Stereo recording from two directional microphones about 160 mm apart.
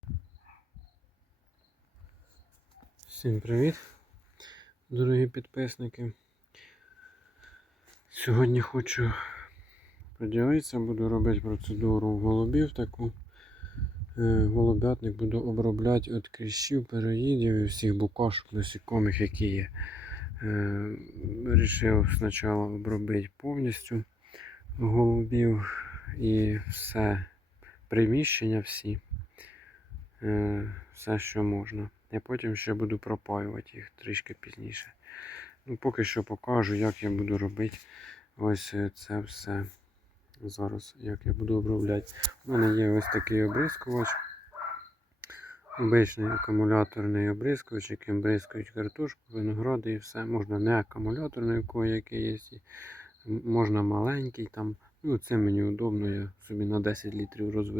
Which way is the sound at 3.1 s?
5° right (ahead or behind).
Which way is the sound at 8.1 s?
10° right (ahead or behind).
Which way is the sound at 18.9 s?
10° right (ahead or behind).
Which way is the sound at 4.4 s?
25° right (ahead or behind).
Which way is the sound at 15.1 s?
5° right (ahead or behind).